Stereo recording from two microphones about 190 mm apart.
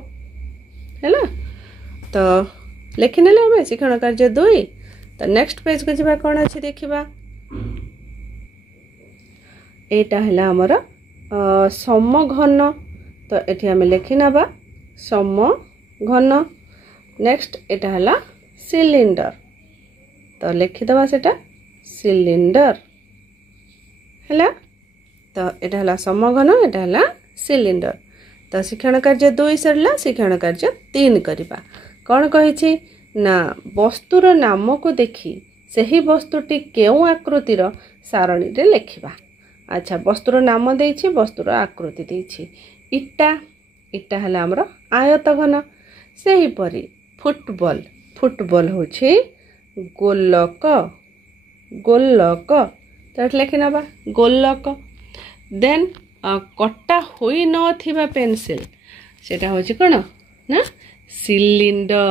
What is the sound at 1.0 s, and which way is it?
A woman's voice, 10° right (ahead or behind).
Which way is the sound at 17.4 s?
10° right (ahead or behind).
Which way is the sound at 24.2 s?
10° right (ahead or behind).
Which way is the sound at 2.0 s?
Centre (ahead or behind).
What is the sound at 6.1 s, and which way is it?
A woman's voice, 10° left (ahead or behind).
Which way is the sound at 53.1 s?
10° right (ahead or behind).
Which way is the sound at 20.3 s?
10° right (ahead or behind).